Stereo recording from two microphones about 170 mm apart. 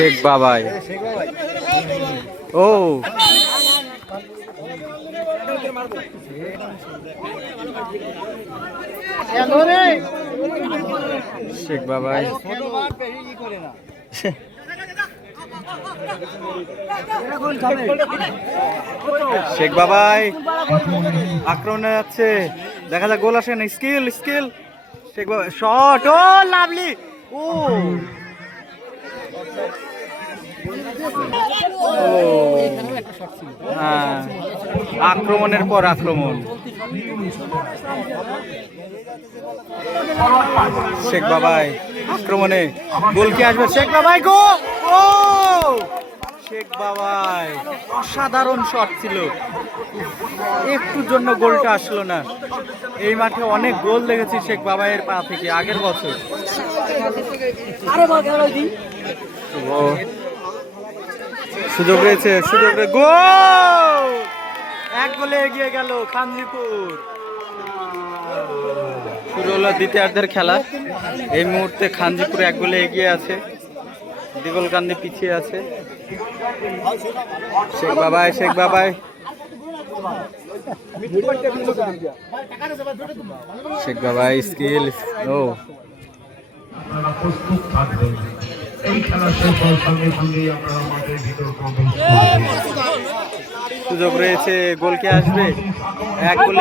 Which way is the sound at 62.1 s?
10° right (ahead or behind).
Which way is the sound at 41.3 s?
Centre (ahead or behind).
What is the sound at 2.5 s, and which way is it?
A man's voice, 10° right (ahead or behind).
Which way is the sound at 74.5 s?
10° right (ahead or behind).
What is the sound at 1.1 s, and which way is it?
Speech, 20° left (ahead or behind).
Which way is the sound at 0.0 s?
10° right (ahead or behind).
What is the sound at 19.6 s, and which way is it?
Speech, 5° right (ahead or behind).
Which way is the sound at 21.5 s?
5° right (ahead or behind).